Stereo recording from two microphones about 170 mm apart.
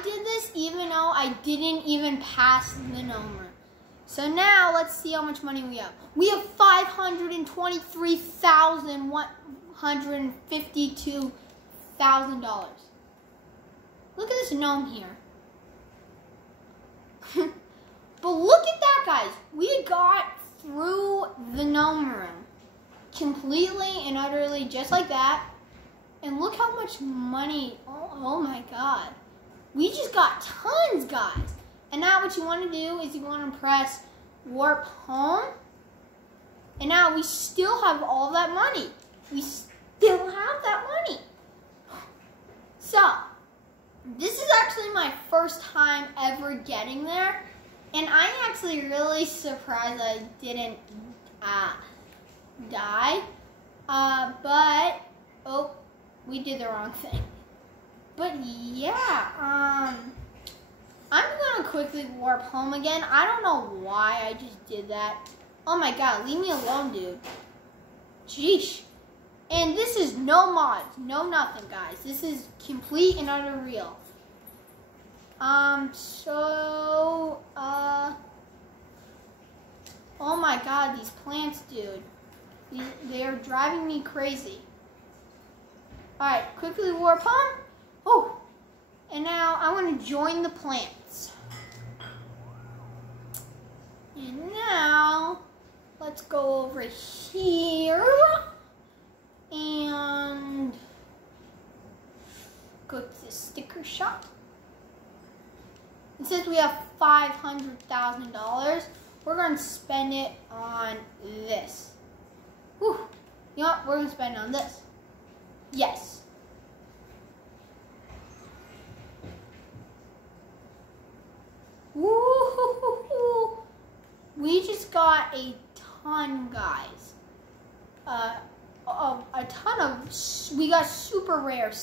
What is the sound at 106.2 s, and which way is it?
A child's voice, 25° right (ahead or behind).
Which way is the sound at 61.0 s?
30° right (ahead or behind).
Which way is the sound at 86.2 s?
25° right (ahead or behind).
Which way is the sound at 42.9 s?
30° right (ahead or behind).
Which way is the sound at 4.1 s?
25° right (ahead or behind).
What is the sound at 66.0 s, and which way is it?
A woman's voice, 30° right (ahead or behind).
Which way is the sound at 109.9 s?
25° right (ahead or behind).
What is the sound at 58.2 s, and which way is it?
A child's voice, 30° right (ahead or behind).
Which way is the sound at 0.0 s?
25° right (ahead or behind).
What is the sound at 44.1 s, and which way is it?
A child's voice, 30° right (ahead or behind).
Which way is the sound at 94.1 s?
25° right (ahead or behind).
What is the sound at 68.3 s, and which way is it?
A woman's voice, 30° right (ahead or behind).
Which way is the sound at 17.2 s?
25° right (ahead or behind).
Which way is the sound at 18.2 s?
25° right (ahead or behind).